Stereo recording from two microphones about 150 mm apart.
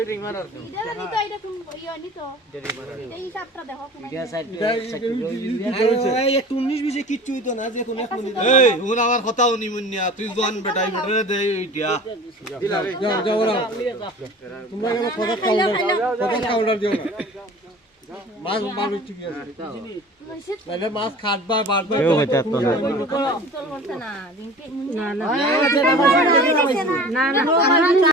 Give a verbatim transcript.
রিমার আর এটা নিতো এটা তুমি ইয়া নিতো রিমার এই হিসাবটা দেখো তুমি এটা সাইড এই একটু উনিশ বিশ কিচ্ছু হইতো না যে কোন এক মিনিট এই হুন আমার কথা উনি মুন্নিয়া তুই জন বেটাই বেটারে দে এইটা দিলা রে যাও যাও ওরা তোমরা কেন কথা কাউন্টার কথা কাউন্টার দিও না মাছ মাছ ঠিক আছে তাহলে মাছ খাটবা বাড়বা কেউ হচ্ছে তো না না না না না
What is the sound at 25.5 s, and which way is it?
Speech, 20° left (ahead or behind).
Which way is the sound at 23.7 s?
5° left (ahead or behind).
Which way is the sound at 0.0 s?
15° left (ahead or behind).